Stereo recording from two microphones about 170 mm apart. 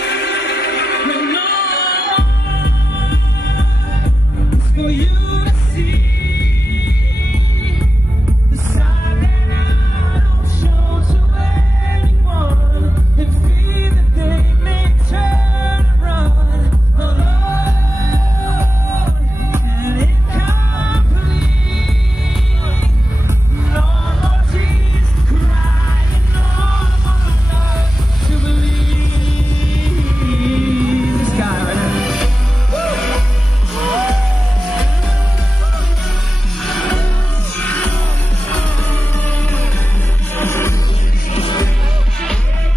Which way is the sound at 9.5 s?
80° left.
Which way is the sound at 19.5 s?
15° right (ahead or behind).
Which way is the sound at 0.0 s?
90° left.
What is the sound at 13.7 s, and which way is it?
Music, 10° right (ahead or behind).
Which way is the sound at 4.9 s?
75° left (ahead or behind).